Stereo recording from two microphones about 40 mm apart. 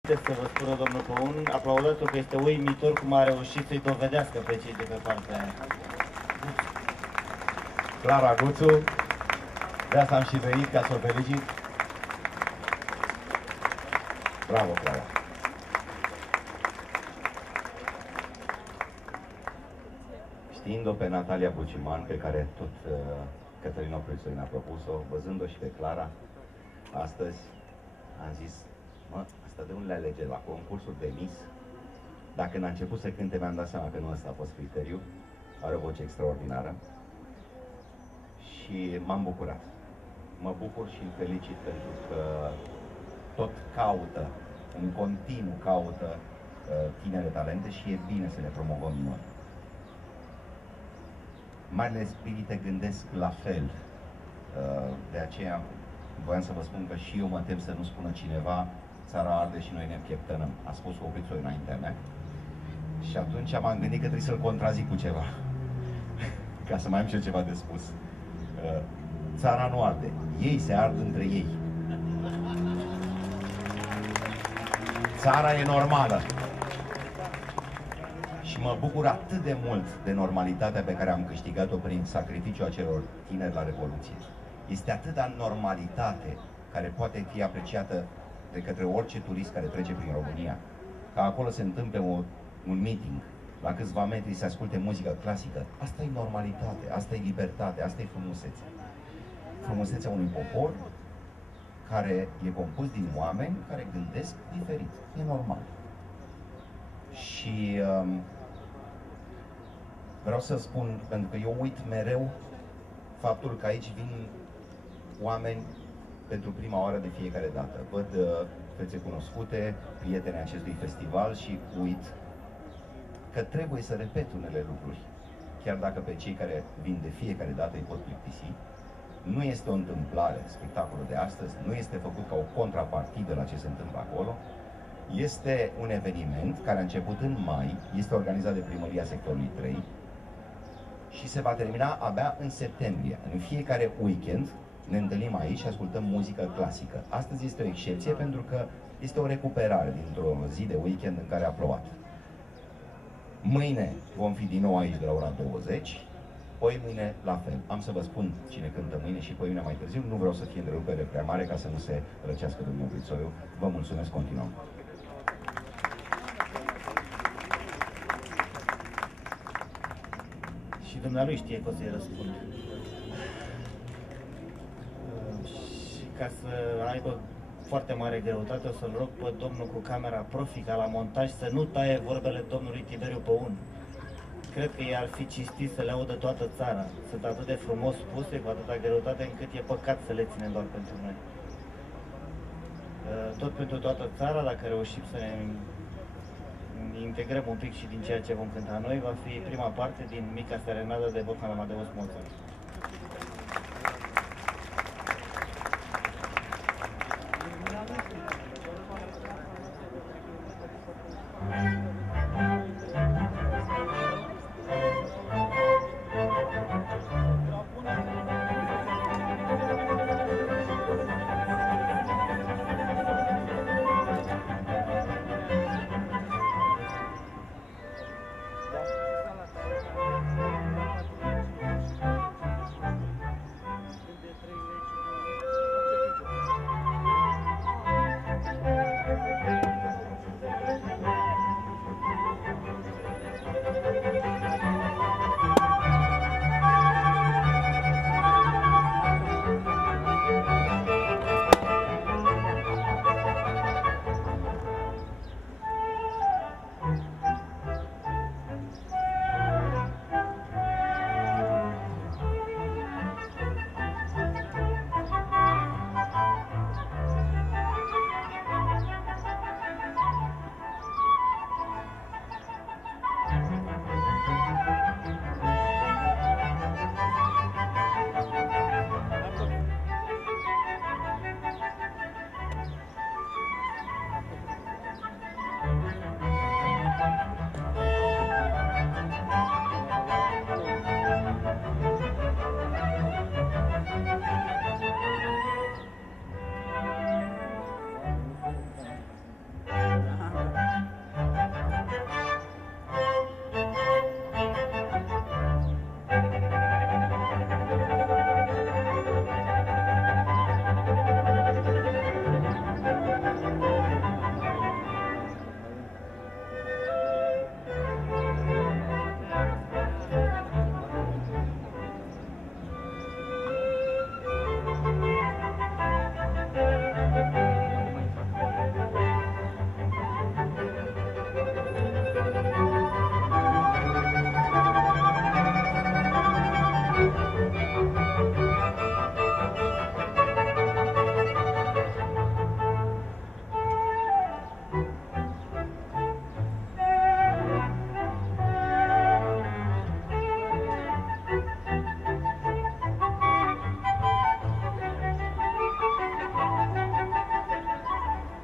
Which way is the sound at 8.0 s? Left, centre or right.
Centre.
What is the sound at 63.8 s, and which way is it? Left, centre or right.
A man's voice, centre.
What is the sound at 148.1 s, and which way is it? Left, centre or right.
A man's voice, centre.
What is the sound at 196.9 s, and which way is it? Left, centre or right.
Speech, centre.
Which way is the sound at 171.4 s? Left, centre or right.
Centre.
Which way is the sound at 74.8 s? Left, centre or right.
Centre.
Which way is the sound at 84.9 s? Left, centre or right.
Centre.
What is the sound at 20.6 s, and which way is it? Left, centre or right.
Speech, centre.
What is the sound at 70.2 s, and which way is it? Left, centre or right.
Speech, centre.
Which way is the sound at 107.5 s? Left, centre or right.
Centre.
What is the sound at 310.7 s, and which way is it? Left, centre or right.
Music, centre.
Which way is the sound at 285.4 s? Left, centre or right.
Centre.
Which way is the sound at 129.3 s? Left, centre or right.
Centre.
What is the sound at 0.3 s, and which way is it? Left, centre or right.
Speech, centre.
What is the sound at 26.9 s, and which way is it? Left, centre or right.
Speech, centre.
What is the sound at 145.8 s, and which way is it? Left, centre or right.
Speech, centre.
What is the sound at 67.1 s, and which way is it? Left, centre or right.
A man's voice, centre.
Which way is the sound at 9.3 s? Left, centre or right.
Right.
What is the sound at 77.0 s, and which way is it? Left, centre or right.
Run, centre.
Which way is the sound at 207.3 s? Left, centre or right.
Centre.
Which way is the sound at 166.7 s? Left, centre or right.
Centre.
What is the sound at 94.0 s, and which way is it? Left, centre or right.
A man's voice, centre.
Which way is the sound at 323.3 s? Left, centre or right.
Centre.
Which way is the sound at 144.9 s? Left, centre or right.
Centre.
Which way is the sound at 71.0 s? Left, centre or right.
Centre.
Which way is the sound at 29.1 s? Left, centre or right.
Centre.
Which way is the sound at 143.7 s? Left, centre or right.
Centre.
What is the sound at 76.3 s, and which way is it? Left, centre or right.
Music, centre.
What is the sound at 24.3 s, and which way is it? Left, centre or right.
Speech, centre.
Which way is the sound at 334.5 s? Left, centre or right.
Centre.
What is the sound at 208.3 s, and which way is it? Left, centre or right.
Run, centre.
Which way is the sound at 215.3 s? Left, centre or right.
Centre.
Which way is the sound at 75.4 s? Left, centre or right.
Centre.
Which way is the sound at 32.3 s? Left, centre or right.
Centre.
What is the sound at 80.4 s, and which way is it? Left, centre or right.
A man's voice, centre.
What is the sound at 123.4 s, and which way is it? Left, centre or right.
Speech, centre.